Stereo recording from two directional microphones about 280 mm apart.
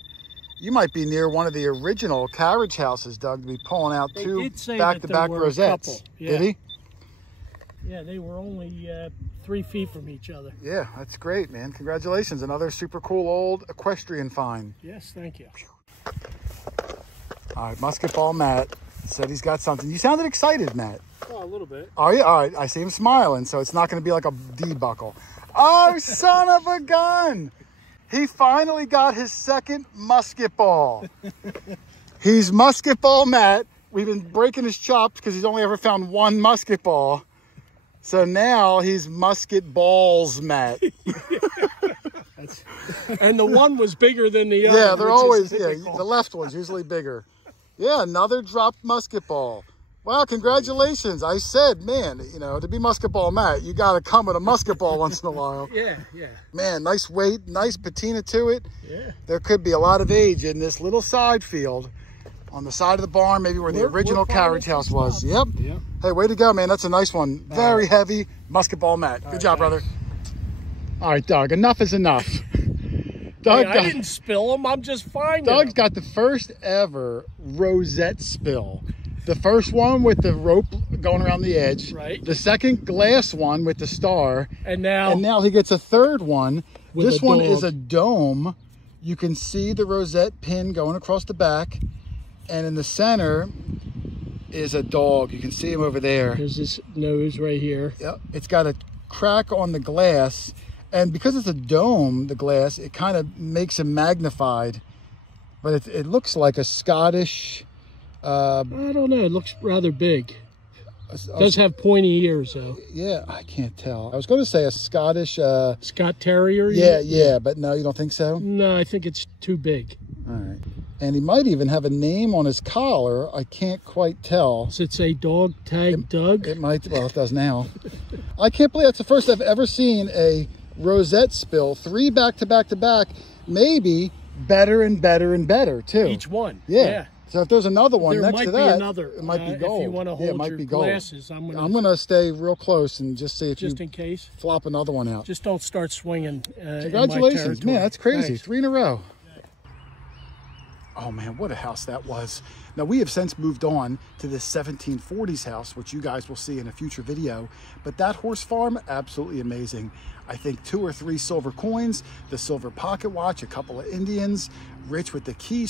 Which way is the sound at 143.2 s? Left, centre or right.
Centre.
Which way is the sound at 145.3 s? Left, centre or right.
Centre.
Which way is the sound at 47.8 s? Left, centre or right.
Left.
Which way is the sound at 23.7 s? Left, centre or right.
Centre.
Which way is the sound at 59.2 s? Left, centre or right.
Centre.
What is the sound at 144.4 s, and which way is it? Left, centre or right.
Speech, left.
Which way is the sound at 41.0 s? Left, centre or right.
Centre.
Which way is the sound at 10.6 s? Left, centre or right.
Centre.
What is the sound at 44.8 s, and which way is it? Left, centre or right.
Speech, centre.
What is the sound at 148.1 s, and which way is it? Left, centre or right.
A man's voice, centre.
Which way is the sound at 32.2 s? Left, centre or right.
Centre.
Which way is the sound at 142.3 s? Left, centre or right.
Left.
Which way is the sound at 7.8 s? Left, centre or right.
Centre.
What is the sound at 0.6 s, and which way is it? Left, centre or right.
Speech, centre.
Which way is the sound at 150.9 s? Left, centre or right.
Centre.